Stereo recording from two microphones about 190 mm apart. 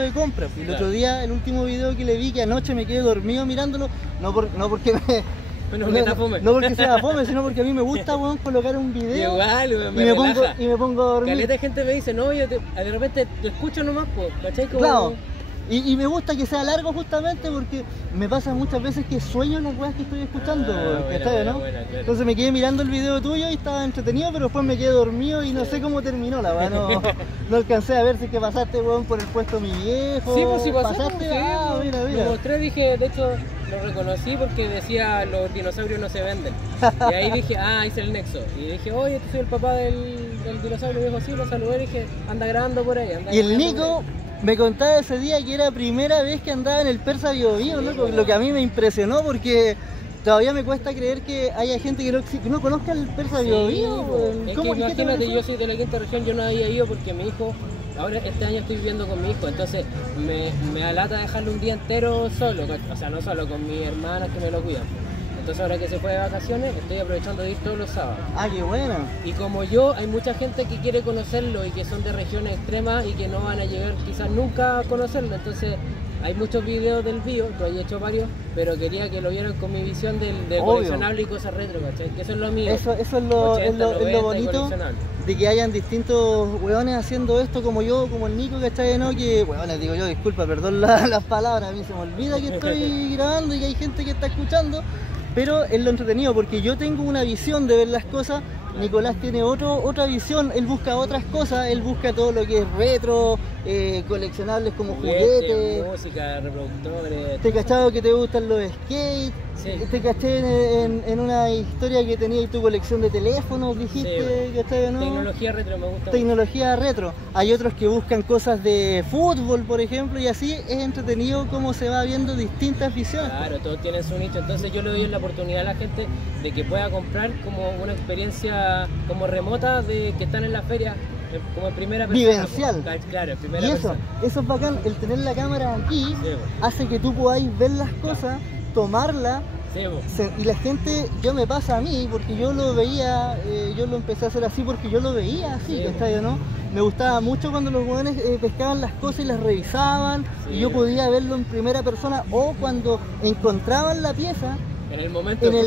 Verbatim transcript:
de compra. Y el claro. otro día, el último video que le vi, que anoche me quedé dormido mirándolo, no, por, no porque me... No, no, no, fome. no porque sea fome, sino porque a mí me gusta, weón, colocar un video igual, me y, me pongo, y me pongo a dormir. Caleta de gente me dice, no, yo te, de repente te escucho nomás, po, ¿cachai? Como... Claro, y, y me gusta que sea largo justamente porque me pasa muchas veces que sueño las weas que estoy escuchando, ah, buena, buena, ¿no? Buena, claro. Entonces me quedé mirando el video tuyo y estaba entretenido, pero después me quedé dormido y no sé cómo terminó la wea, no, no alcancé a ver si que pasaste, weón, por el puesto mi viejo. Sí, pues si pasé, pasaste, pues, ah, mira, mira. Lo mostré, dije, de hecho... Lo reconocí porque decía los dinosaurios no se venden. Y ahí dije, ah, hice el nexo. Y dije, oye, tú soy el papá del, del dinosaurio. Y dijo, sí, lo saludé y dije, anda grabando por ahí. Anda y el Nico me contaba ese día que era primera vez que andaba en el Persa Bio Bio, sí, ¿no? Lo que a mí me impresionó porque todavía me cuesta creer que haya gente que no, que no conozca el Persa Bio Bio. Sí, es que imagínate, yo soy de la quinta región, yo no había ido porque mi hijo... Ahora este año estoy viviendo con mi hijo, entonces me, me alata dejarlo un día entero solo, o sea, no solo, con mis hermanas que me lo cuidan. Entonces ahora que se fue de vacaciones, estoy aprovechando de ir todos los sábados. Ah, qué bueno. Y como yo, hay mucha gente que quiere conocerlo y que son de regiones extremas y que no van a llegar quizás nunca a conocerlo, entonces... Hay muchos videos del bio, tú has hecho varios, pero quería que lo vieran con mi visión del, del coleccionable y cosas retro, ¿cachai? Que eso es lo mío. Eso, eso es, lo, ochenta, es, lo, noventa, es lo bonito de que hayan distintos hueones haciendo esto, como yo, como el Nico, ¿cachai? ¿No? Que, bueno, les digo yo, disculpa, perdón la, las palabras, a mí se me olvida que estoy grabando y que hay gente que está escuchando, pero es lo entretenido, porque yo tengo una visión de ver las cosas, Nicolás tiene otro, otra visión, él busca otras cosas, él busca todo lo que es retro, eh, coleccionables como juguetes, juguetes, música, reproductores. Te cachado que te gustan los skates, sí. Te caché en, en, en una historia que tenías tu colección de teléfonos, dijiste, sí, ¿cachai, no? Tecnología retro me gusta. Tecnología mucho. retro. Hay otros que buscan cosas de fútbol, por ejemplo, y así es entretenido cómo se va viendo distintas visiones. Claro, todos tienen su nicho, entonces yo le doy la oportunidad a la gente de que pueda comprar como una experiencia como remota de que están en la feria, como en primera persona. Vivencial. Como, claro, en primera y eso, persona. Eso es bacán, el tener la cámara aquí, sí, bueno. hace que tú podáis ver las cosas, claro. tomarla, sí, bueno. y la gente, yo me pasa a mí, porque yo lo veía, eh, yo lo empecé a hacer así porque yo lo veía así, sí, ¿está bueno. ¿no? Me gustaba mucho cuando los jóvenes eh, pescaban las cosas y las revisaban, sí, y yo podía verlo en primera persona, o cuando encontraban la pieza, en el momento en el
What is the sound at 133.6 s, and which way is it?
Speech, 5° right (ahead or behind).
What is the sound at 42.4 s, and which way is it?
Speech, 25° left (ahead or behind).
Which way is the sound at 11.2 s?
25° left (ahead or behind).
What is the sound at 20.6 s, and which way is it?
Speech, 25° left (ahead or behind).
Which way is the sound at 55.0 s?
25° left (ahead or behind).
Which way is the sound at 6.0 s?
25° left (ahead or behind).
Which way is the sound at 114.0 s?
25° left (ahead or behind).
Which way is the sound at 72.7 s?
25° left (ahead or behind).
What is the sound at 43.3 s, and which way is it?
Speech, 5° right (ahead or behind).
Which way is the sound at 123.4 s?
25° left (ahead or behind).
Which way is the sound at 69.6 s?
25° left (ahead or behind).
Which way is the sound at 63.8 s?
25° left (ahead or behind).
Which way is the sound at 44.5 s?
10° right (ahead or behind).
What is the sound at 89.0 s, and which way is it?
Speech, 5° right (ahead or behind).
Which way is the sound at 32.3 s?
25° left (ahead or behind).